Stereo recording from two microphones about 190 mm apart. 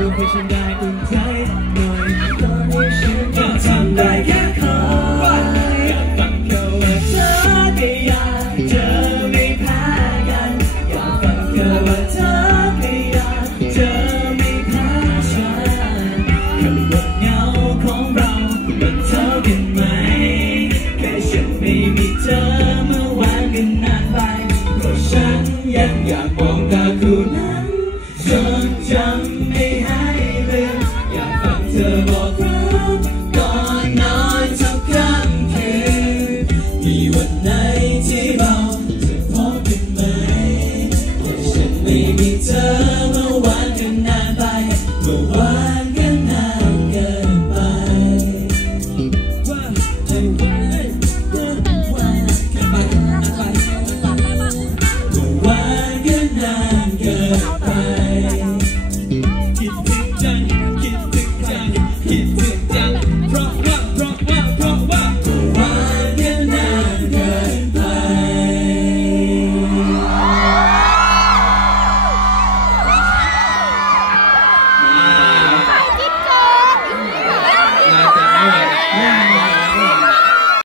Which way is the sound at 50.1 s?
30° right (ahead or behind).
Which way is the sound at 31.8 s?
30° right (ahead or behind).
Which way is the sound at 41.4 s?
30° right (ahead or behind).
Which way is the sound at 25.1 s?
30° right (ahead or behind).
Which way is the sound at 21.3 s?
15° left (ahead or behind).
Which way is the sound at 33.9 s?
30° right (ahead or behind).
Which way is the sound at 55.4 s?
30° right (ahead or behind).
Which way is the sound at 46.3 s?
30° right (ahead or behind).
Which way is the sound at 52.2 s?
30° right (ahead or behind).